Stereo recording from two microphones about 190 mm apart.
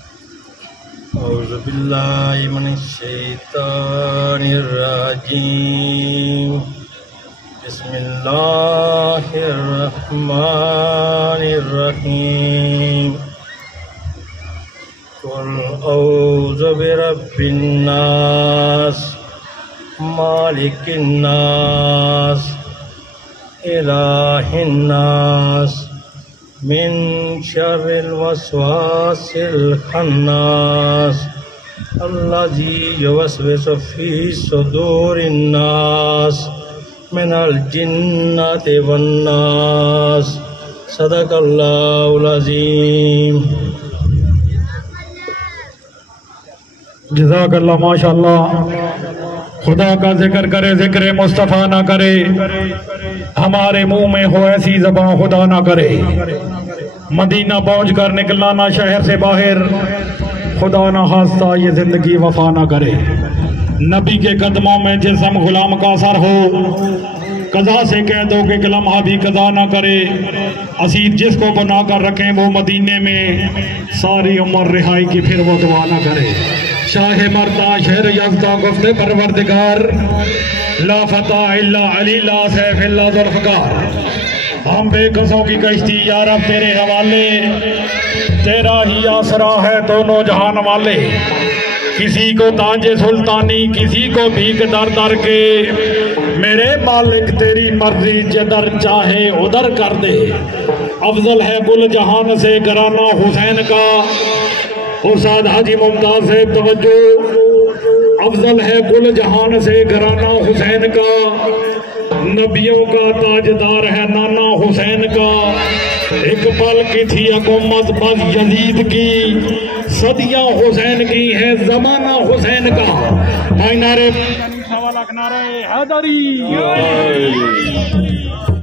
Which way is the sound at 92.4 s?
5° left (ahead or behind).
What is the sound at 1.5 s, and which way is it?
Mantra, 20° right (ahead or behind).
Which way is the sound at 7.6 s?
15° right (ahead or behind).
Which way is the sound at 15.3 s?
15° right (ahead or behind).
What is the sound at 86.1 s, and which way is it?
A man's voice, 45° right (ahead or behind).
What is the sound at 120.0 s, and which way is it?
A man's voice, 50° left (ahead or behind).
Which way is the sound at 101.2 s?
35° left (ahead or behind).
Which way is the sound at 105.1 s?
50° left (ahead or behind).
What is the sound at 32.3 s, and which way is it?
Mantra, 20° right (ahead or behind).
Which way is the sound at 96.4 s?
10° left (ahead or behind).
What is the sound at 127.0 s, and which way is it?
Speech, centre (ahead or behind).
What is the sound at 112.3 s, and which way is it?
A man's voice, 60° left (ahead or behind).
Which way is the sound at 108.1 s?
60° left (ahead or behind).